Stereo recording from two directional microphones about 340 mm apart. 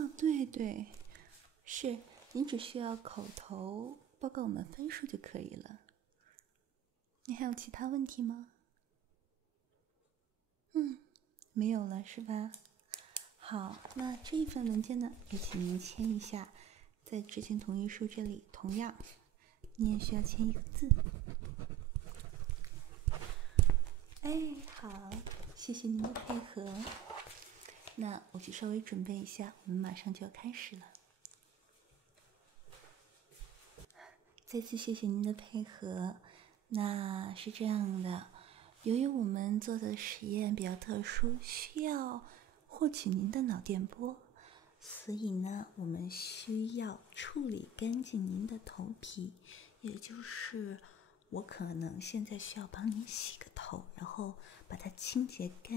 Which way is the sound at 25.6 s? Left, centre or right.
Centre.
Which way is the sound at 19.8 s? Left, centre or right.
Right.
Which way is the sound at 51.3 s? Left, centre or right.
Left.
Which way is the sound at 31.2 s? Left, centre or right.
Right.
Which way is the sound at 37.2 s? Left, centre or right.
Centre.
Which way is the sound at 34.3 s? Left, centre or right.
Centre.